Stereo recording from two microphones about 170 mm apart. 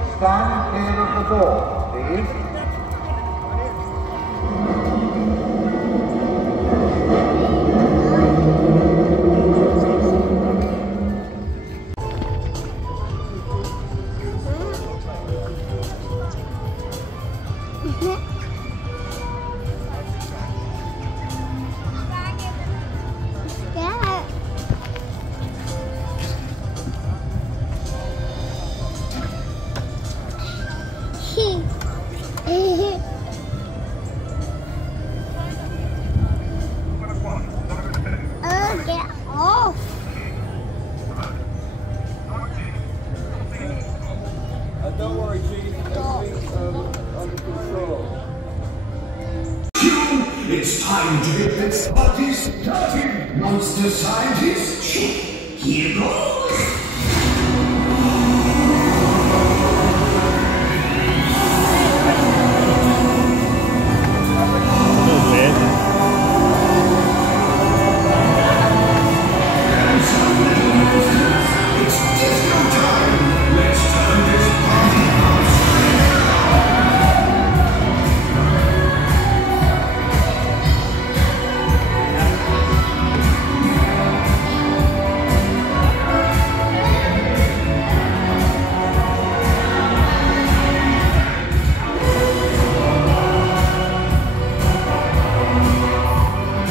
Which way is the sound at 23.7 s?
20° left (ahead or behind).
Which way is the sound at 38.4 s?
15° left (ahead or behind).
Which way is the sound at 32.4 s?
20° left (ahead or behind).